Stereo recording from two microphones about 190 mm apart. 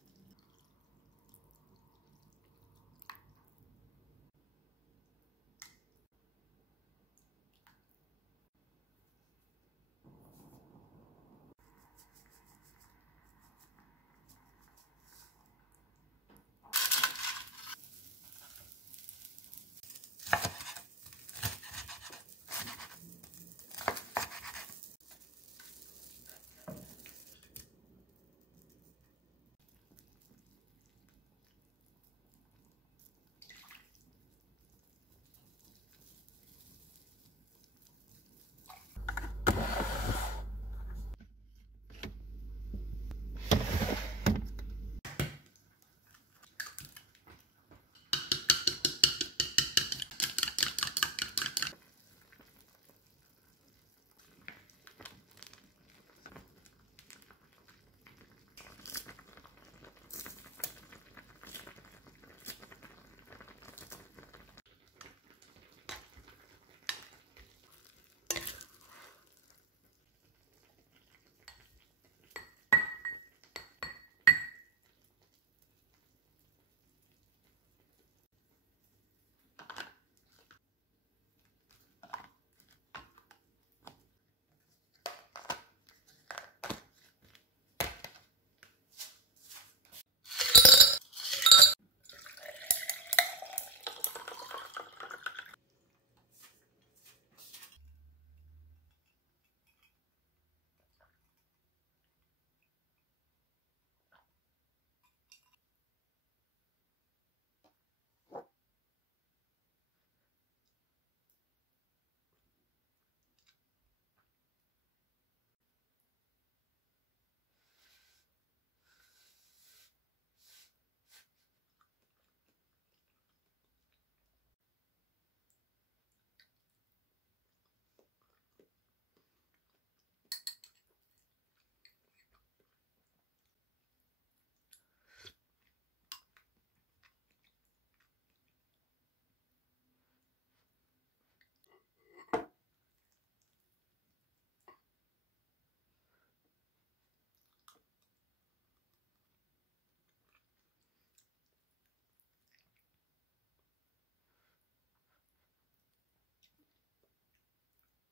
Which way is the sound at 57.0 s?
35° left (ahead or behind).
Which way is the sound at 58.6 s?
15° left (ahead or behind).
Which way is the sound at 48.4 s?
10° left (ahead or behind).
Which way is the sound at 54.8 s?
5° left (ahead or behind).